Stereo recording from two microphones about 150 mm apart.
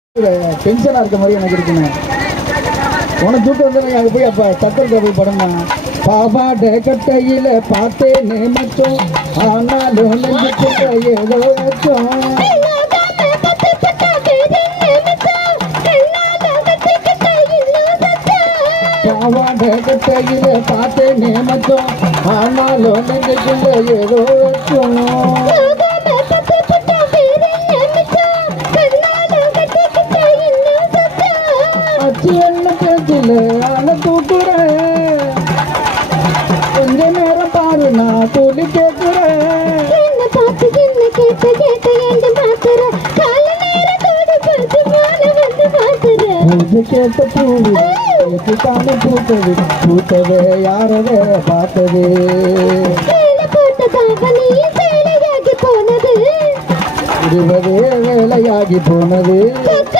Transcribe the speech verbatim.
டென்ஷனாக இருக்க மாதிரி எனக்கு இருக்குண்ணே. உனக்கு தூக்கம் வந்து அங்கே போய் அப்போ தக்கல் போய் படம்னா பாவாட கட்டையில் பார்த்தேன்னு மச்சோம் ஆனாலும் ஏதோ வச்சோம் பாவாட கட்டையில் பார்த்தேன்னு மச்சோம் ஆனாலும் நெஞ்சுக்குள்ள ஏதோ வச்சோம் அன தூக்குறேன் கொஞ்ச நேரம் பாரு நான் சொல்லி கேட்கிறேன் என்ன பார்த்து என்ன கேட்ட கேட்ட என்று பார்க்கிற கால நேரத்தோடு பார்த்து போல வந்து பார்க்கிற இது கேட்ட பூவி கேட்டுக்கான பூத்தது பூத்தது யாரவே பார்த்தது போட்ட தாவணியே வேலையாகி போனது இருபதே வேலையாகி போனது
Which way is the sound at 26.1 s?
45° left (ahead or behind).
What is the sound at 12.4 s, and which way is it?
Music, 40° left (ahead or behind).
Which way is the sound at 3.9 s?
55° left (ahead or behind).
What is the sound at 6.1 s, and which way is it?
Speech, 65° left (ahead or behind).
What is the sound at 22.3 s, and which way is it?
Music, 45° left (ahead or behind).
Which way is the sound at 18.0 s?
35° left (ahead or behind).